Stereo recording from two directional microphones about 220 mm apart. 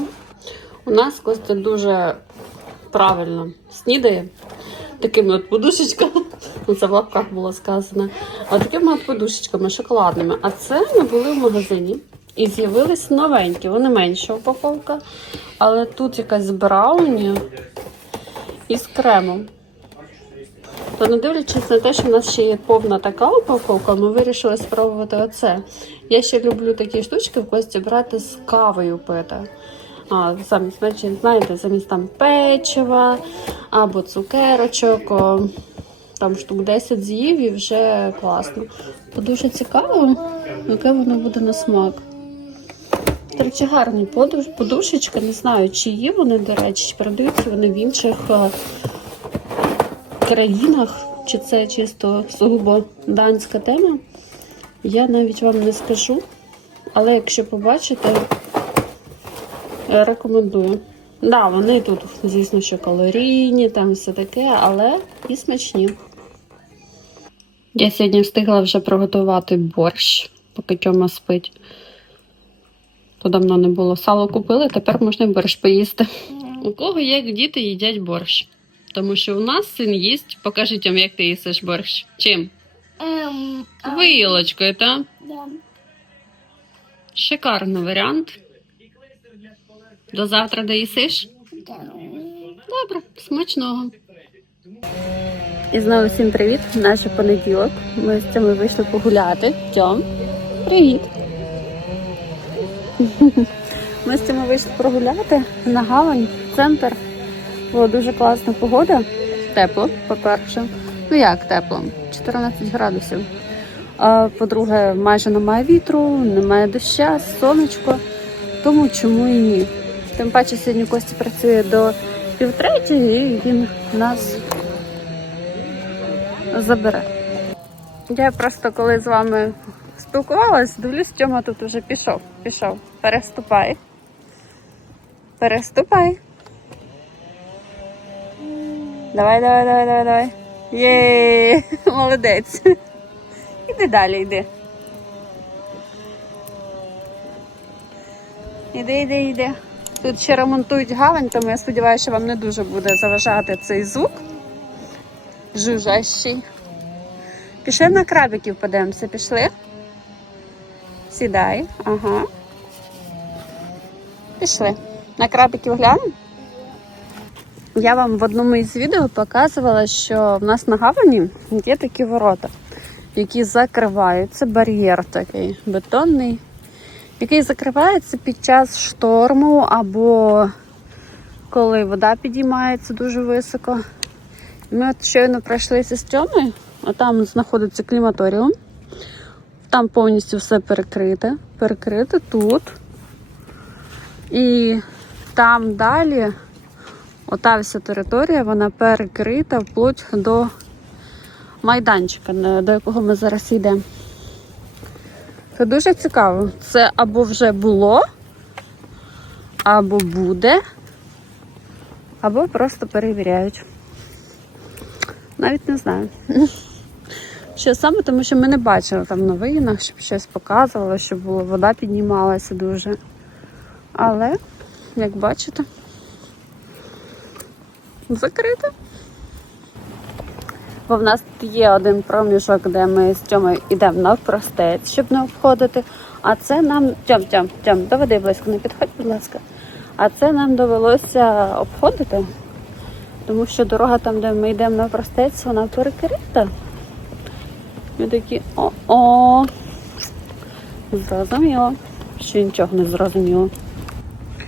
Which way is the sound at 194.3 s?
15° right (ahead or behind).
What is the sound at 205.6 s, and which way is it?
Speech, 15° right (ahead or behind).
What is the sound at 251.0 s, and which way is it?
Speech, 10° left (ahead or behind).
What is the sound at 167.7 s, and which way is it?
Speech, 10° right (ahead or behind).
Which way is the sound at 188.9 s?
20° right (ahead or behind).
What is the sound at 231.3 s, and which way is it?
Speech, 10° left (ahead or behind).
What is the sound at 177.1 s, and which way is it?
Speech, 15° right (ahead or behind).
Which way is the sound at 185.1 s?
10° right (ahead or behind).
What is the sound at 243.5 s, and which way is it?
Speech, 10° left (ahead or behind).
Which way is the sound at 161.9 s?
10° right (ahead or behind).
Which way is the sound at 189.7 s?
20° right (ahead or behind).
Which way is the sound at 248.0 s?
5° left (ahead or behind).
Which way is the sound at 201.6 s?
20° right (ahead or behind).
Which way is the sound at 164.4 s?
15° right (ahead or behind).